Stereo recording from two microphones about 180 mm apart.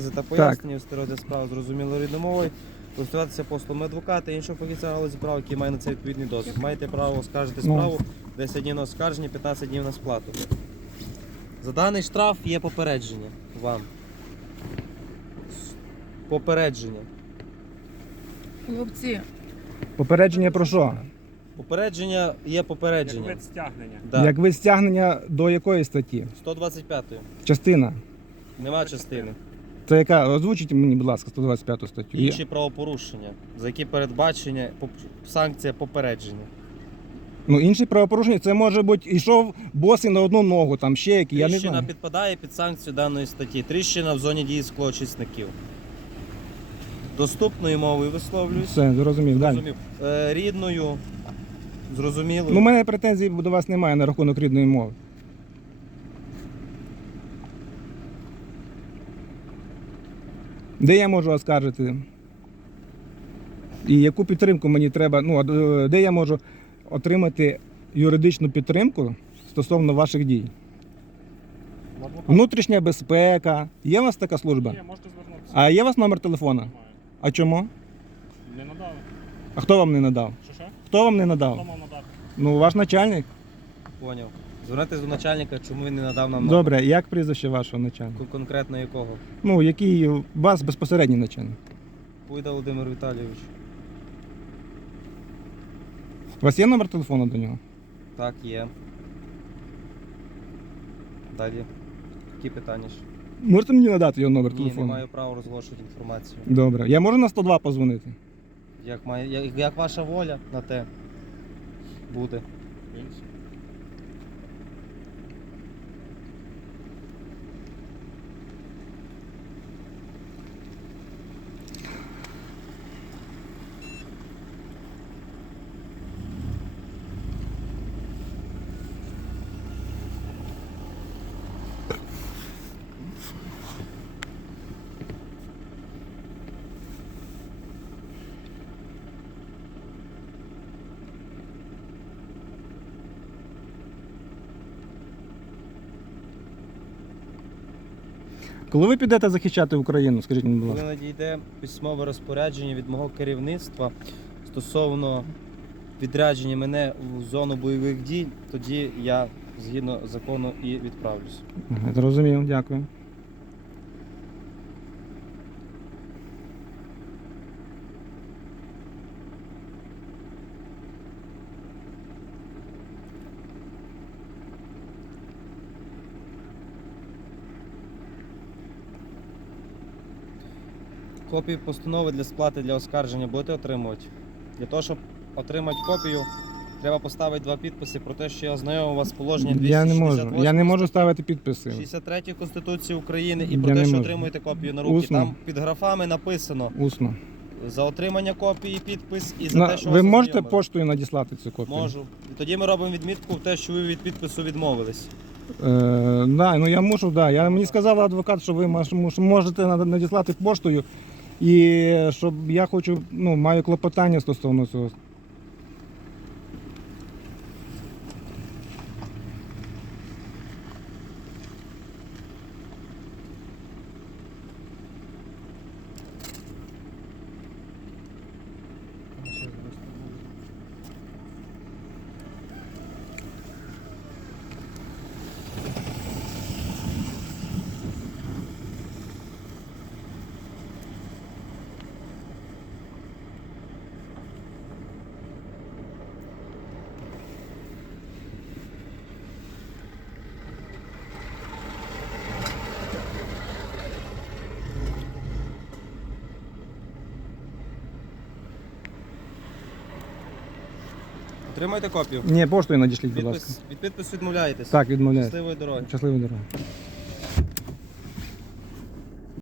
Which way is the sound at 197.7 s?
40° right (ahead or behind).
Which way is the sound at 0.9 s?
45° right (ahead or behind).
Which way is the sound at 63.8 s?
30° right (ahead or behind).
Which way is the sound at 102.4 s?
55° right (ahead or behind).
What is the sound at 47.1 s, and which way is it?
Speech, 45° right (ahead or behind).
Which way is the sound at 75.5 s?
40° right (ahead or behind).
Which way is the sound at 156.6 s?
50° right (ahead or behind).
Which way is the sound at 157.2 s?
45° right (ahead or behind).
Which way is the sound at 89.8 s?
40° right (ahead or behind).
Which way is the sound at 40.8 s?
40° right (ahead or behind).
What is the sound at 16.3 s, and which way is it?
Speech, 40° right (ahead or behind).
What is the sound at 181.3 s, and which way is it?
Speech, 45° right (ahead or behind).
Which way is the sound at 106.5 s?
35° right (ahead or behind).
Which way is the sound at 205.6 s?
30° right (ahead or behind).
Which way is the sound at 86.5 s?
30° right (ahead or behind).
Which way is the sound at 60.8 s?
45° right (ahead or behind).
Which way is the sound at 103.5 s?
35° right (ahead or behind).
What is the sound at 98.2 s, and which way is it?
Speech, 55° right (ahead or behind).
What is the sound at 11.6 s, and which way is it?
Speech, 30° right (ahead or behind).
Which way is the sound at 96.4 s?
40° right (ahead or behind).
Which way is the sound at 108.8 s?
50° right (ahead or behind).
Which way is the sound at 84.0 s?
65° right (ahead or behind).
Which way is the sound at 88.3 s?
60° right (ahead or behind).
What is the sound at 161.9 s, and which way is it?
Speech, 30° right (ahead or behind).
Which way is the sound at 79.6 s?
40° right (ahead or behind).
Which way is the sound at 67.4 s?
40° right (ahead or behind).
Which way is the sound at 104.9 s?
55° right (ahead or behind).